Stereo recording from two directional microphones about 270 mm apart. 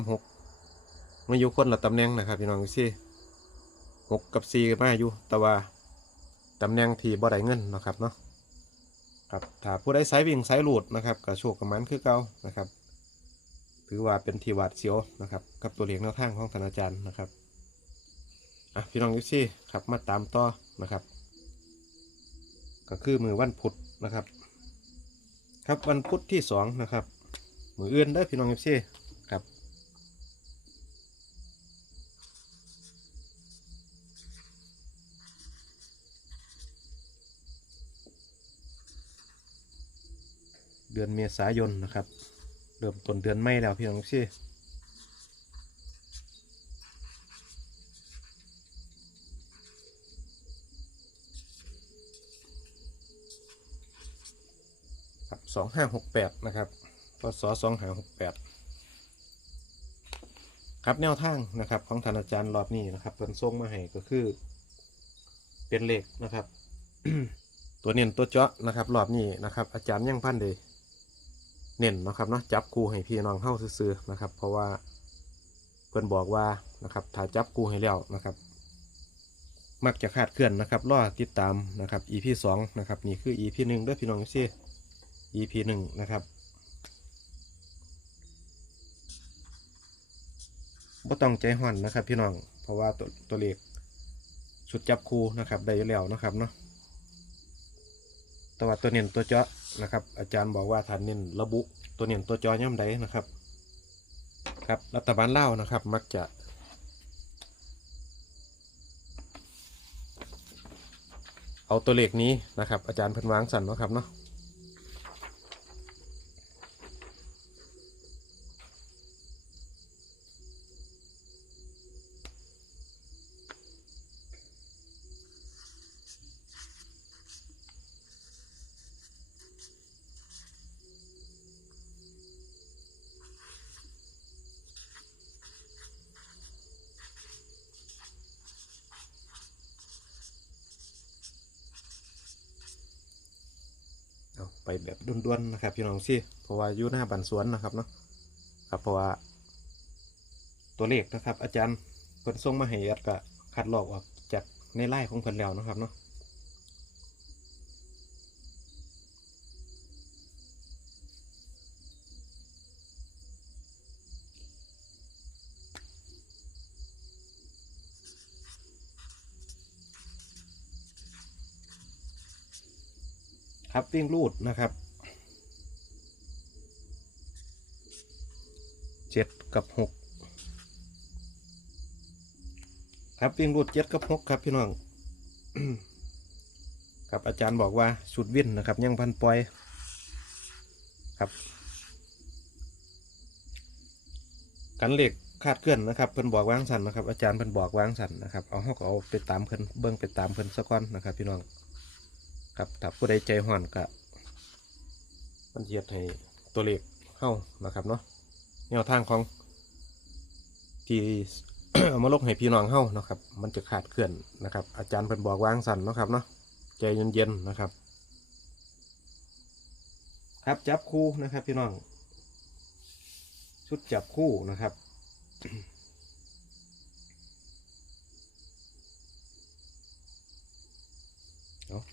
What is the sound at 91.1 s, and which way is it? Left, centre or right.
Speech, left.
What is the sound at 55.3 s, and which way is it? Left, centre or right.
Cricket, centre.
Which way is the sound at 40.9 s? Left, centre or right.
Left.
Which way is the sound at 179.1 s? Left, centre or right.
Left.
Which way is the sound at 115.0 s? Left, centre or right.
Right.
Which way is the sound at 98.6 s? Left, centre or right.
Left.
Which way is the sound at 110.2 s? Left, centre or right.
Centre.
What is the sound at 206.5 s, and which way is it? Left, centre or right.
Cricket, centre.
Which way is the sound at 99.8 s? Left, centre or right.
Left.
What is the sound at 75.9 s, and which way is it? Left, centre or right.
Speech, centre.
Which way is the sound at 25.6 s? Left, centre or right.
Left.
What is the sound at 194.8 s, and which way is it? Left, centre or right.
Speech, left.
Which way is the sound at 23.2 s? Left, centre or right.
Left.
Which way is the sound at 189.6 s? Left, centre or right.
Centre.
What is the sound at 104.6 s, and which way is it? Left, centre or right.
Cricket, left.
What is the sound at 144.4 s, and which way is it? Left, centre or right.
Cricket, centre.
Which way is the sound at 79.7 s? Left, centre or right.
Left.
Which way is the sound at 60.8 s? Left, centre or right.
Centre.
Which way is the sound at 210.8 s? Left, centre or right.
Left.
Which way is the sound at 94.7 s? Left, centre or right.
Left.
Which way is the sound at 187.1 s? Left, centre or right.
Left.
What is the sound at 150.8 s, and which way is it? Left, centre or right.
Cricket, left.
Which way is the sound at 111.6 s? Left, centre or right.
Centre.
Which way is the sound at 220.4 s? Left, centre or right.
Left.